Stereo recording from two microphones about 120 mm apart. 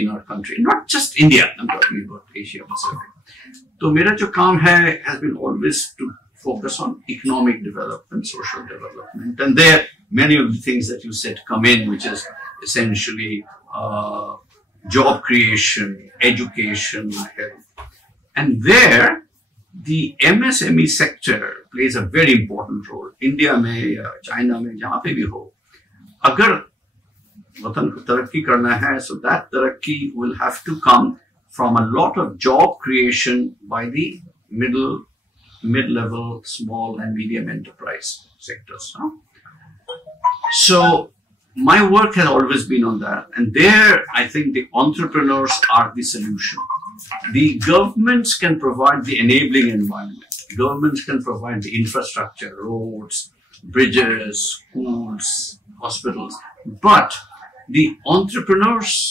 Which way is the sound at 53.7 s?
5° right (ahead or behind).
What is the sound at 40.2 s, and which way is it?
A man's voice, centre (ahead or behind).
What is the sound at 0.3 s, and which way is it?
Speech, centre (ahead or behind).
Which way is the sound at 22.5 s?
10° right (ahead or behind).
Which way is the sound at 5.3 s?
15° right (ahead or behind).